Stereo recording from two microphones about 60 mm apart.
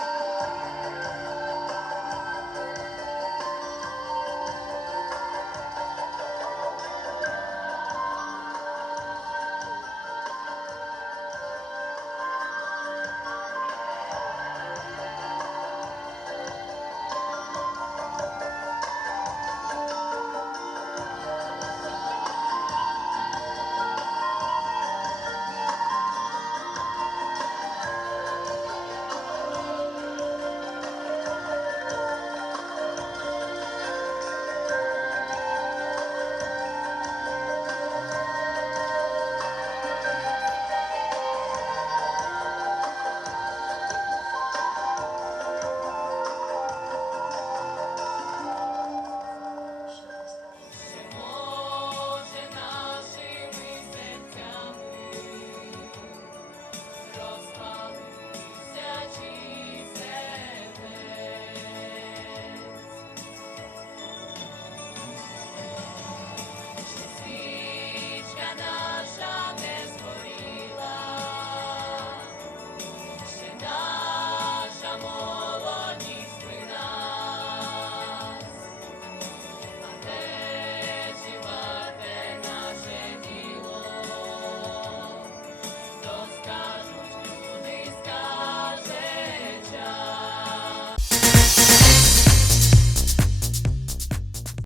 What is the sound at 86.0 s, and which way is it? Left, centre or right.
Music, left.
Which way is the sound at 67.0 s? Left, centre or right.
Left.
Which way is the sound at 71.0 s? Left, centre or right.
Left.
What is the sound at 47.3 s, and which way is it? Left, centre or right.
Music, centre.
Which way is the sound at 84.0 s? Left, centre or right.
Left.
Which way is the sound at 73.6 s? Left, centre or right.
Left.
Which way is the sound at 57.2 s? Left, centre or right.
Left.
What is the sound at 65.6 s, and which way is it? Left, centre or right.
Music, left.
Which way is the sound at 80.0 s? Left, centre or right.
Left.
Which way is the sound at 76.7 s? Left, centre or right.
Left.